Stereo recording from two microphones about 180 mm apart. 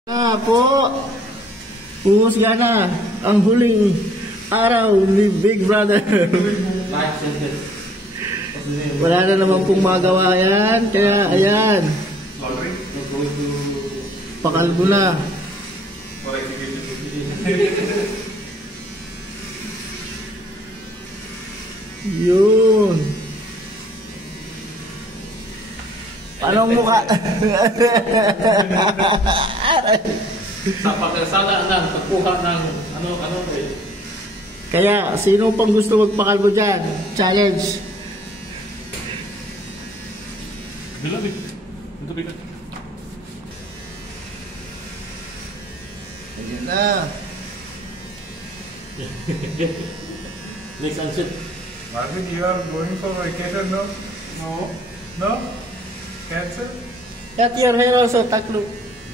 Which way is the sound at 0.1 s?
20° right (ahead or behind).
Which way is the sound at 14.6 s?
15° right (ahead or behind).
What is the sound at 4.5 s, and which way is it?
Speech, 10° right (ahead or behind).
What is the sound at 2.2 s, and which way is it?
Speech, 10° right (ahead or behind).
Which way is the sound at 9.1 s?
10° right (ahead or behind).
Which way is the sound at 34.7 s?
10° right (ahead or behind).